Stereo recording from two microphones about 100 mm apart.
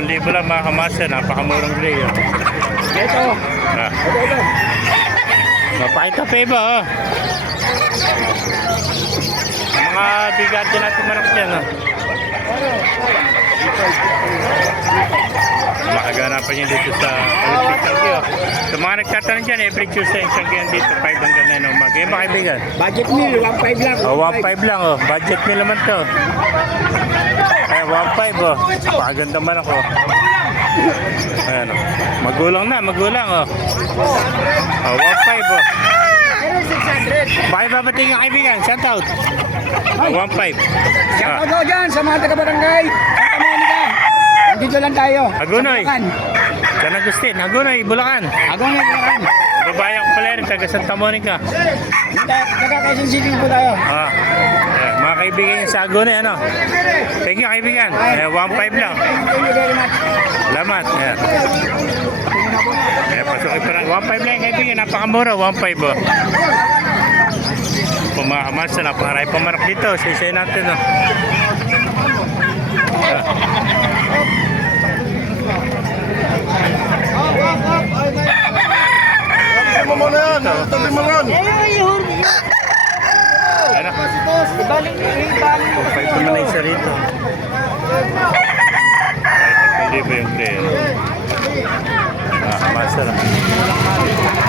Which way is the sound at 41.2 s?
35° left (ahead or behind).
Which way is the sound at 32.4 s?
35° left (ahead or behind).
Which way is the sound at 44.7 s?
40° left (ahead or behind).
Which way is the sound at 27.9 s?
35° left (ahead or behind).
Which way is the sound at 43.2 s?
5° left (ahead or behind).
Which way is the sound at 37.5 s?
40° left (ahead or behind).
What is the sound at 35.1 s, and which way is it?
Speech, 40° right (ahead or behind).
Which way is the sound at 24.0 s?
40° left (ahead or behind).